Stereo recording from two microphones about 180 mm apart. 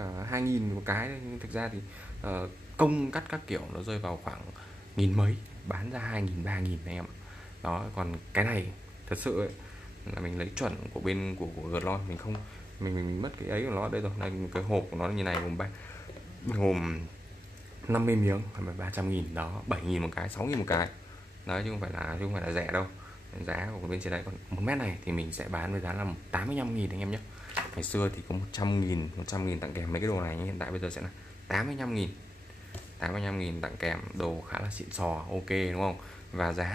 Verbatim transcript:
uh, hai nghìn một cái, nhưng thực ra thì uh, công cắt các kiểu nó rơi vào khoảng nghìn mấy, bán ra hai nghìn, ba nghìn anh em ạ. Đó, còn cái này thật sự ấy, là mình lấy chuẩn của bên của của Glon, mình không mình, mình mất cái ấy của nó đây rồi. Đây, cái hộp của nó như này gồm ba gồm năm mươi miếng, ba trăm nghìn đó, bảy nghìn một cái, sáu nghìn một cái. Đấy, chứ không phải là chứ không phải là rẻ đâu. Giá của bên trên đây, còn một mét này thì mình sẽ bán với giá là tám mươi lăm nghìn anh em nhé. Ngày xưa thì có một trăm nghìn, một trăm nghìn tặng kèm mấy cái đồ này, hiện tại bây giờ sẽ là tám mươi lăm nghìn. tám mươi lăm nghìn tặng kèm đồ khá là xịn sò, ok đúng không? Và giá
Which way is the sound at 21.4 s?
Centre (ahead or behind).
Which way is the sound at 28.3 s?
25° left (ahead or behind).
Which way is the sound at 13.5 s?
10° right (ahead or behind).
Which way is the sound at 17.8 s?
15° right (ahead or behind).